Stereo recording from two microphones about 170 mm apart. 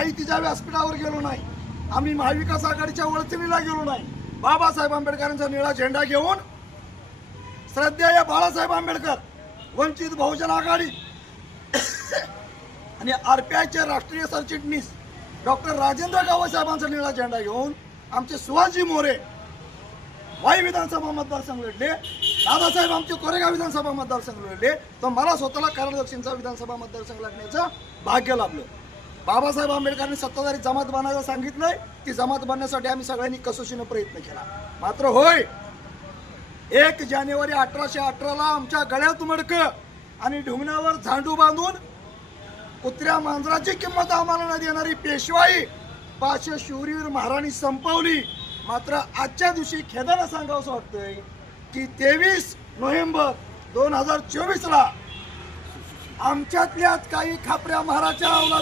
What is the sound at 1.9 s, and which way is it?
A man's voice, 15° right (ahead or behind).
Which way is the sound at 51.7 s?
15° right (ahead or behind).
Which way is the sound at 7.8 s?
20° right (ahead or behind).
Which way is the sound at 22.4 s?
5° left (ahead or behind).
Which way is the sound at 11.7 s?
15° right (ahead or behind).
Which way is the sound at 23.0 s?
10° right (ahead or behind).